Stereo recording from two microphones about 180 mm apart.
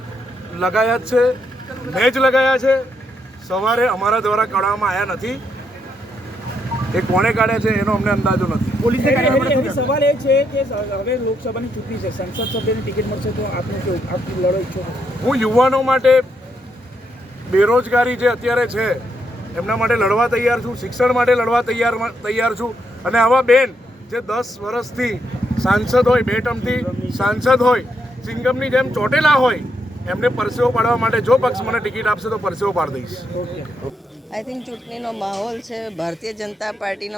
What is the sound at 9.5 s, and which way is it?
Speech, 70° left (ahead or behind).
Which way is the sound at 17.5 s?
5° right (ahead or behind).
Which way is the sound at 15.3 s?
Centre (ahead or behind).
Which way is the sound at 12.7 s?
60° left (ahead or behind).